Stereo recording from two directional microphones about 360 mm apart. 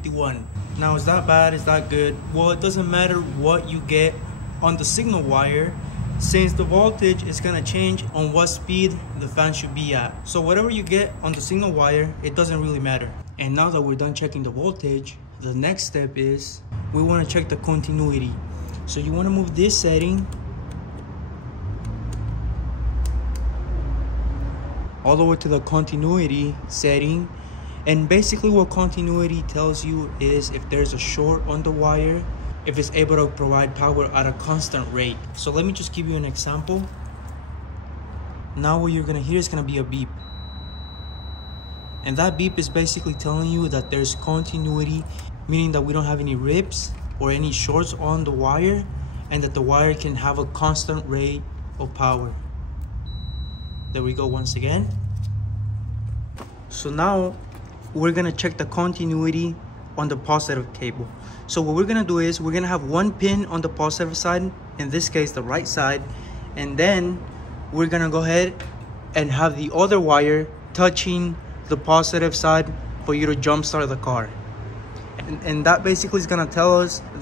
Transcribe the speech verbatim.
fifty-one. Now, is that bad? Is that good? Well, it doesn't matter what you get on the signal wire, since the voltage is going to change on what speed the fan should be at. So whatever you get on the signal wire, it doesn't really matter. And now that we're done checking the voltage, the next step is we want to check the continuity. So you want to move this setting all the way to the continuity setting. And basically what continuity tells you is if there's a short on the wire, if it's able to provide power at a constant rate. So let me just give you an example. Now what you're gonna hear is gonna be a beep. And that beep is basically telling you that there's continuity, meaning that we don't have any rips or any shorts on the wire, and that the wire can have a constant rate of power. There we go once again. So now we're gonna check the continuity on the positive cable. So what we're gonna do is we're gonna have one pin on the positive side, in this case the right side, and then we're gonna go ahead and have the other wire touching the positive side for you to jump start the car. And, and that basically is gonna tell us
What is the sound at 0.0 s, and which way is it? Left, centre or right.
Speech, centre.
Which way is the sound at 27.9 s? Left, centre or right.
Left.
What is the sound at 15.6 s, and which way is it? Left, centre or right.
Speech, left.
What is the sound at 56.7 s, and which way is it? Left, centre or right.
Speech, centre.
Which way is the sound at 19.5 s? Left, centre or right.
Centre.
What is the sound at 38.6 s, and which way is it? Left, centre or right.
Speech, centre.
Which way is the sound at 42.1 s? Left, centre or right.
Centre.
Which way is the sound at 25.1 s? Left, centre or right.
Left.